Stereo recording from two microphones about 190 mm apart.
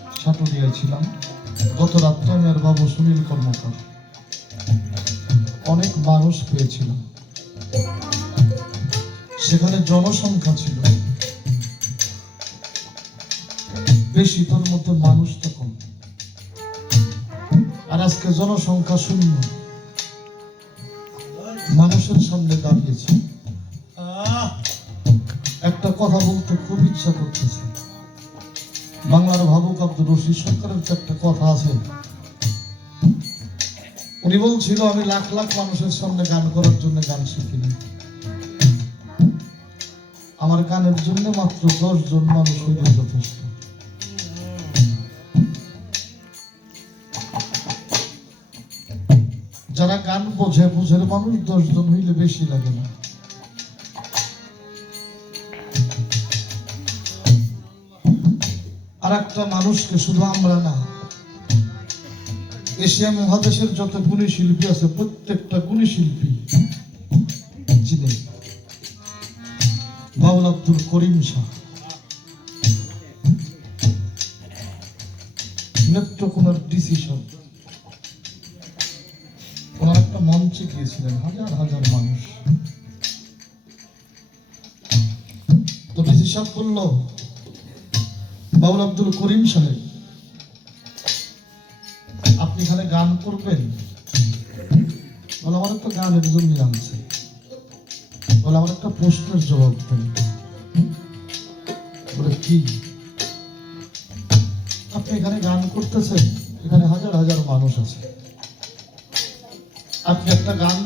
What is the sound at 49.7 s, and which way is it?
A man's voice, 65° right (ahead or behind).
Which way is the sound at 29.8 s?
70° right (ahead or behind).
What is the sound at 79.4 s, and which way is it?
Music, 70° right (ahead or behind).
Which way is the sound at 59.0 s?
65° right (ahead or behind).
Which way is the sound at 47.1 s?
65° right (ahead or behind).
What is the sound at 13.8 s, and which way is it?
Music, 70° right (ahead or behind).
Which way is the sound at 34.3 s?
70° right (ahead or behind).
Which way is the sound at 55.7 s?
70° right (ahead or behind).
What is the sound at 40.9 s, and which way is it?
Speech, 70° right (ahead or behind).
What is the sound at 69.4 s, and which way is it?
Music, 65° right (ahead or behind).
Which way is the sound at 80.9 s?
70° right (ahead or behind).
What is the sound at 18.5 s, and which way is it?
Music, 70° right (ahead or behind).